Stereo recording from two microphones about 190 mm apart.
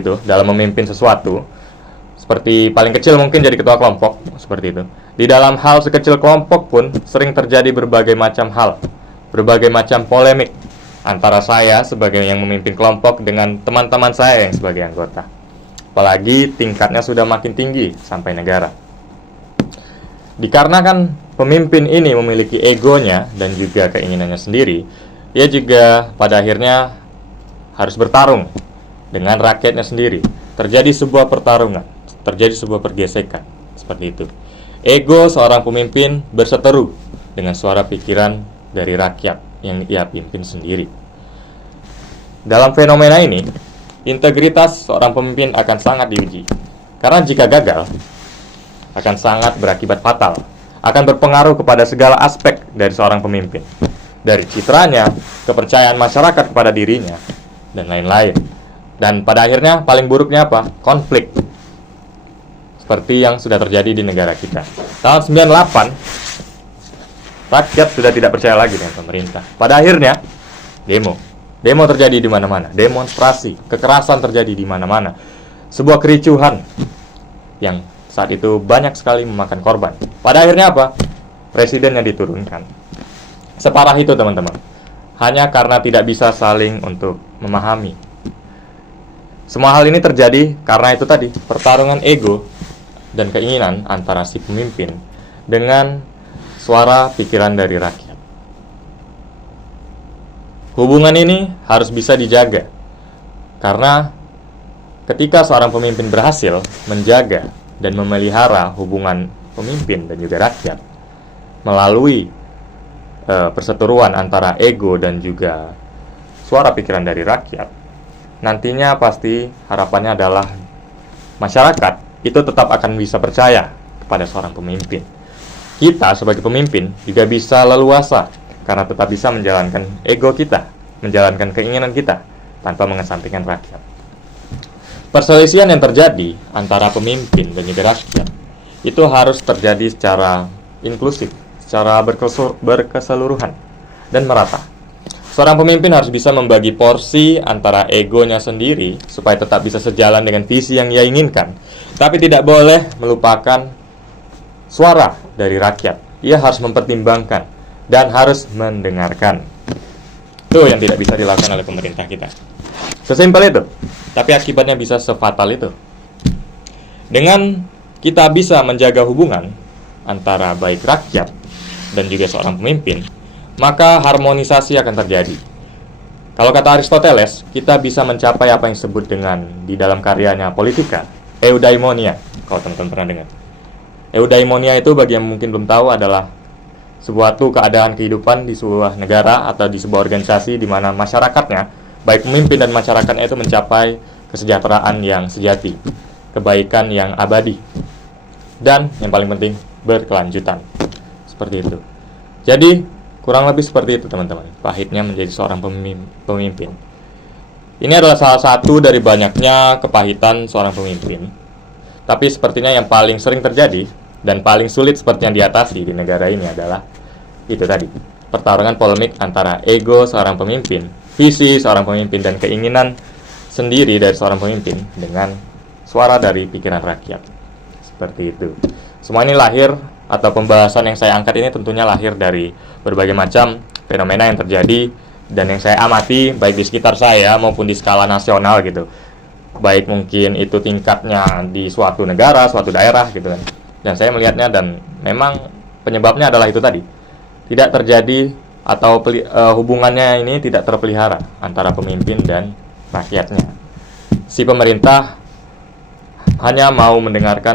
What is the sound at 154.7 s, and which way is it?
Speech, 20° left (ahead or behind).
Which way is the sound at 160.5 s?
25° left (ahead or behind).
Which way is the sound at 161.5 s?
35° left (ahead or behind).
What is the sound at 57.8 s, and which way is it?
A man's voice, 30° left (ahead or behind).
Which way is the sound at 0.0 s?
25° left (ahead or behind).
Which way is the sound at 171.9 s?
35° left (ahead or behind).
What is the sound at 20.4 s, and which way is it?
Speech, 25° left (ahead or behind).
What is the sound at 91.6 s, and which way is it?
A man's voice, 30° left (ahead or behind).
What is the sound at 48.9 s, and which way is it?
Speech, 30° left (ahead or behind).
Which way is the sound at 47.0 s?
25° left (ahead or behind).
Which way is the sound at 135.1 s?
25° left (ahead or behind).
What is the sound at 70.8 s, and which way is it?
A man's voice, 25° left (ahead or behind).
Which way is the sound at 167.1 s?
40° left (ahead or behind).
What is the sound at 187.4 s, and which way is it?
Speech, 25° left (ahead or behind).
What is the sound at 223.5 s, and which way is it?
Speech, 25° left (ahead or behind).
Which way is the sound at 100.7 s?
20° left (ahead or behind).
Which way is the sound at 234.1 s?
25° left (ahead or behind).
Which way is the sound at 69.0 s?
25° left (ahead or behind).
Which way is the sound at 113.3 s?
20° left (ahead or behind).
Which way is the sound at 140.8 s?
20° left (ahead or behind).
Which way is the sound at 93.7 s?
25° left (ahead or behind).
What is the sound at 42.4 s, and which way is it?
Speech, 20° left (ahead or behind).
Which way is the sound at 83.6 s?
30° left (ahead or behind).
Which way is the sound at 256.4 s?
20° left (ahead or behind).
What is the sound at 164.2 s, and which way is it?
Speech, 40° left (ahead or behind).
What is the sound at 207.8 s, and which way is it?
Speech, 25° left (ahead or behind).